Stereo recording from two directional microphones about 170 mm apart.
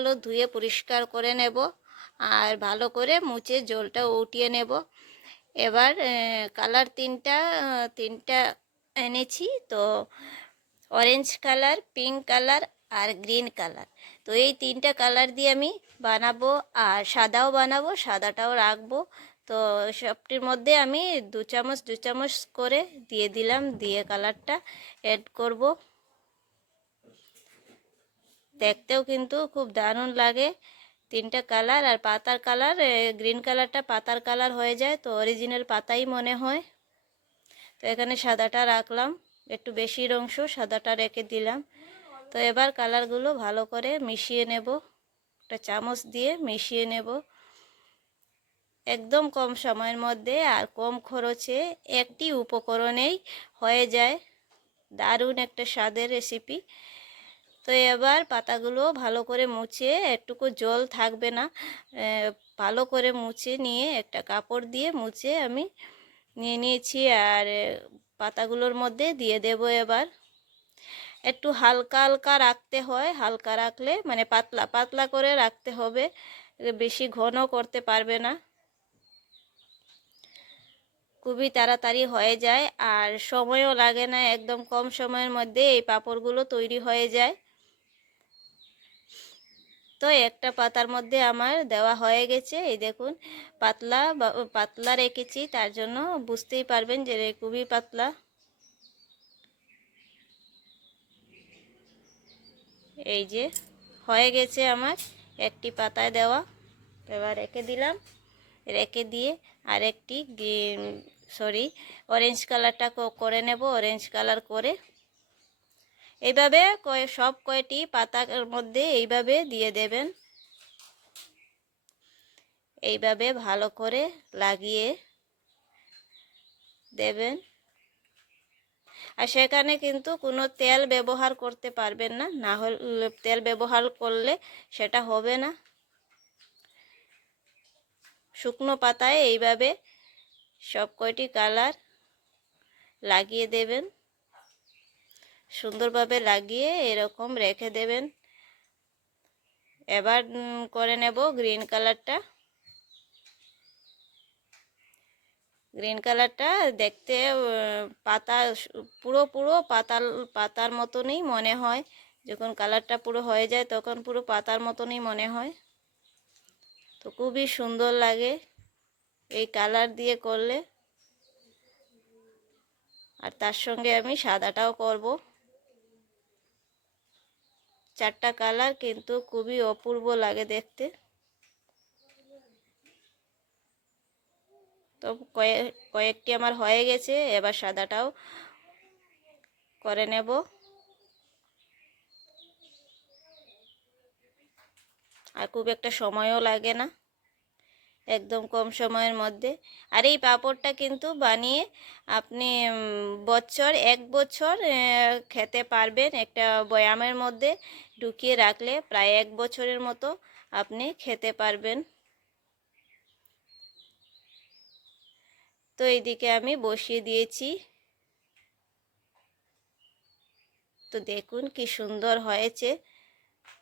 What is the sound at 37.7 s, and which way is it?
Speech, 25° right (ahead or behind).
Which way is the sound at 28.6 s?
25° right (ahead or behind).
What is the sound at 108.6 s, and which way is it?
Speech, 20° right (ahead or behind).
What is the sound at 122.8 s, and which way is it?
Speech, 25° right (ahead or behind).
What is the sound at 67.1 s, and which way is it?
A woman's voice, 25° right (ahead or behind).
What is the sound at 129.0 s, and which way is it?
Speech, 25° right (ahead or behind).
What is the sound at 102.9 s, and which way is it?
Speech, 25° right (ahead or behind).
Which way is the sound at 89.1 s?
15° right (ahead or behind).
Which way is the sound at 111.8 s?
25° right (ahead or behind).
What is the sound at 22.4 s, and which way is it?
Speech, 20° right (ahead or behind).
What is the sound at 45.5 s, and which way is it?
Speech, 25° right (ahead or behind).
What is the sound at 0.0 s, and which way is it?
A woman's voice, 30° right (ahead or behind).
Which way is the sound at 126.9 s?
25° right (ahead or behind).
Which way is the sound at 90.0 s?
25° right (ahead or behind).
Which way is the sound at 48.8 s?
25° right (ahead or behind).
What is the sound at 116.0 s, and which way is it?
Speech, 25° right (ahead or behind).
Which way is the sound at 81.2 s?
30° right (ahead or behind).